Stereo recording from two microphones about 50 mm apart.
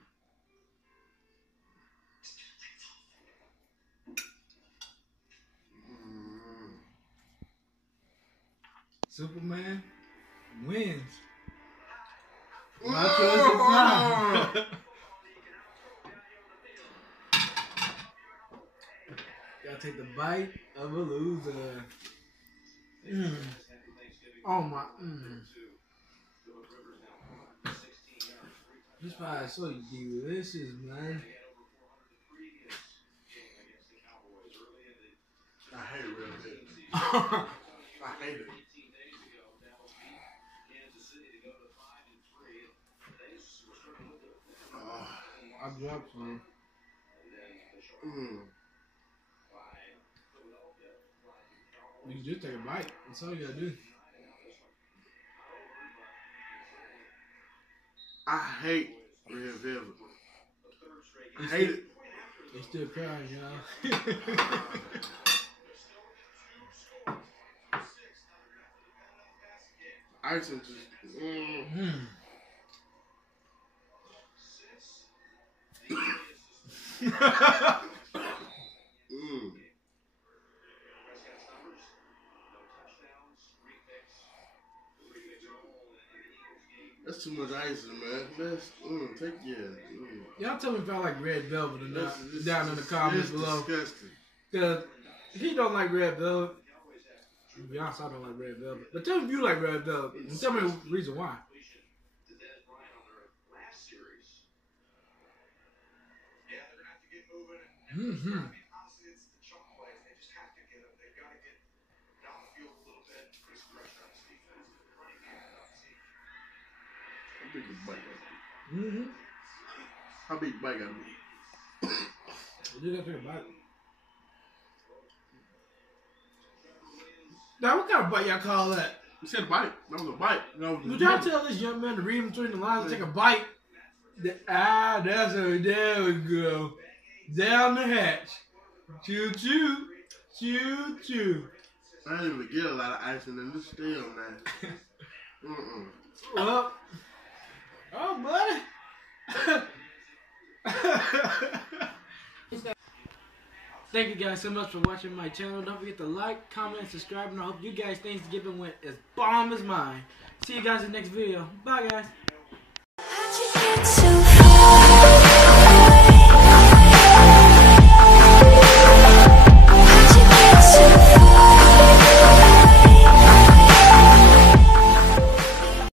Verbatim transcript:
Superman wins. My choice of prime. Gotta take the bite of a loser. Mm. Oh my. Mm. This pie is so delicious, man. I hate it real good. I hate it. I dropped some. Mm. You can just take a bite. That's all you gotta do. I hate Red Velvet. I hate it. They still crying, y'all. Icing just. Mm-hmm. mm. That's too much icing, man. That's mm, take yeah. Mm. Y'all tell me if I like Red Velvet or not that's, down in the comments below. Disgusting. Cause he don't like Red Velvet. To be honest, I don't like Red Velvet. But tell me if you like Red Velvet. And tell me the reason why. Mm-hmm. How big is the bite gotta be? Mm-hmm. How big the bite gotta be? You gotta take a bite. Now, what kind of bite y'all call that? You said bite. That was a bite. Was Would y'all tell this young man to read between the lines and take a bite? Ah, that's a, there we go. Down the hatch. Choo choo. Choo choo. I didn't even get a lot of icing in this still, man. Mm-mm. Well, oh, buddy. Thank you guys so much for watching my channel. Don't forget to like, comment, and subscribe. And I hope you guys' Thanksgiving went as bomb as mine. See you guys in the next video. Bye, guys.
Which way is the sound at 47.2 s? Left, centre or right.
Centre.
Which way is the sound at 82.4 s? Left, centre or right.
Centre.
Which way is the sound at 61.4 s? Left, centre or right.
Centre.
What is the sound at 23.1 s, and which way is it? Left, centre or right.
Speech, centre.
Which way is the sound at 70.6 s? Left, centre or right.
Centre.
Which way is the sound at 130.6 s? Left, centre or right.
Centre.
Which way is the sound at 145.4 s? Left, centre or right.
Centre.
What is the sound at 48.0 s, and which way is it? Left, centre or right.
Speech, centre.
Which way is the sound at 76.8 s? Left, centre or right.
Centre.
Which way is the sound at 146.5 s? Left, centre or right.
Centre.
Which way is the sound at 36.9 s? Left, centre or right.
Centre.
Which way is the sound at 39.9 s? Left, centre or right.
Centre.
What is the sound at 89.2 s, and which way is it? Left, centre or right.
Speech, centre.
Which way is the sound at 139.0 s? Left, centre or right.
Centre.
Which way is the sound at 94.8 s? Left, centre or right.
Centre.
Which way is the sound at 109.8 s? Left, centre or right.
Left.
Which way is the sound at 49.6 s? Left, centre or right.
Centre.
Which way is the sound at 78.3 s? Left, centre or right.
Left.